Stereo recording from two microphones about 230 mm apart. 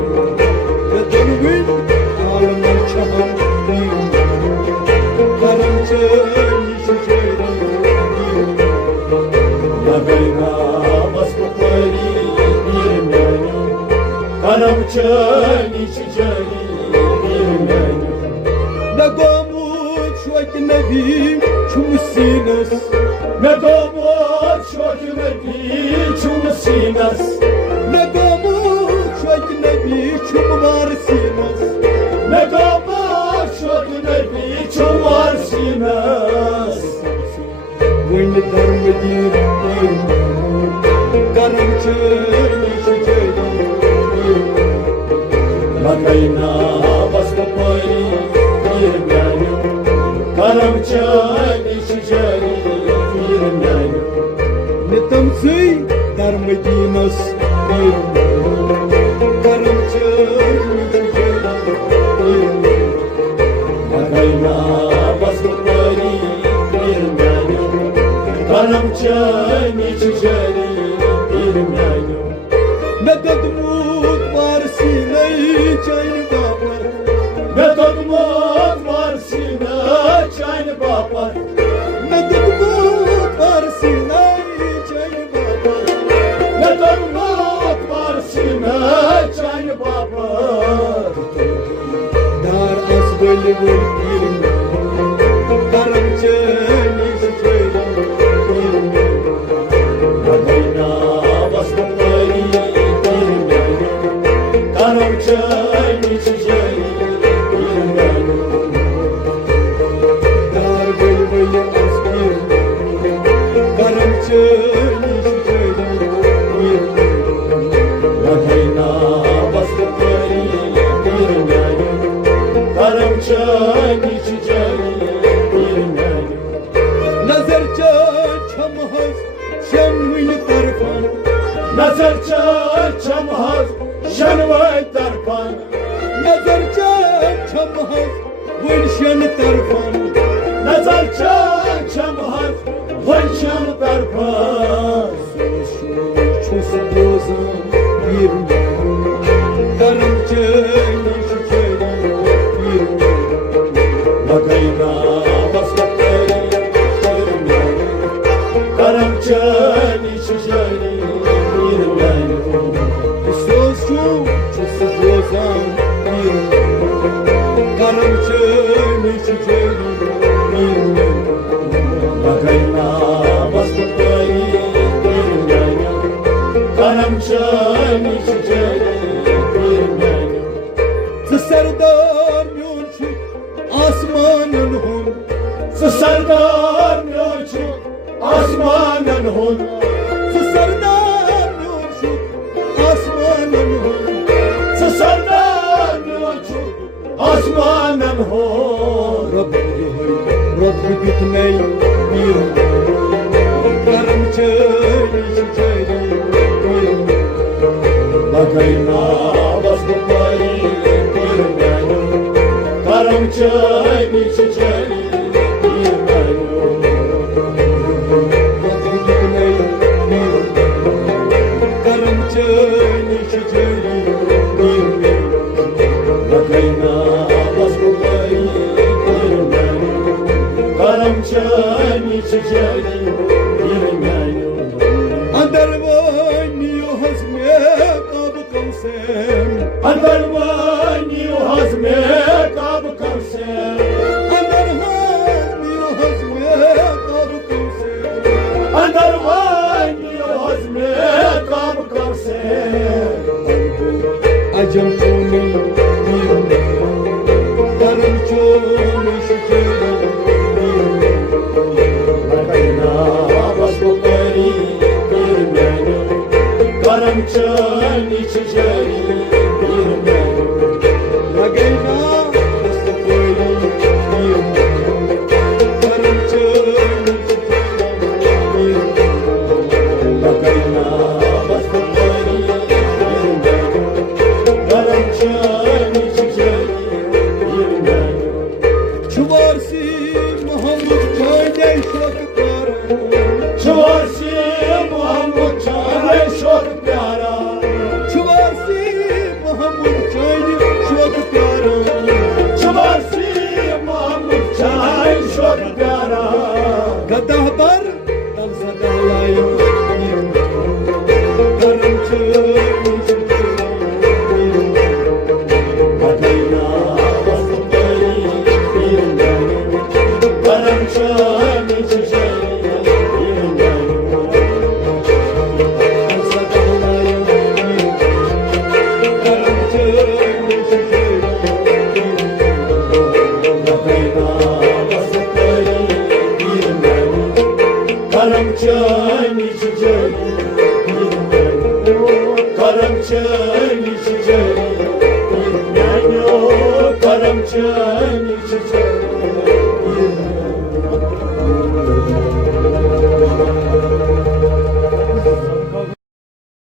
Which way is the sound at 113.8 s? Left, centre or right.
Left.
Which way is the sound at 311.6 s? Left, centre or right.
Left.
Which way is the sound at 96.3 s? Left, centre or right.
Left.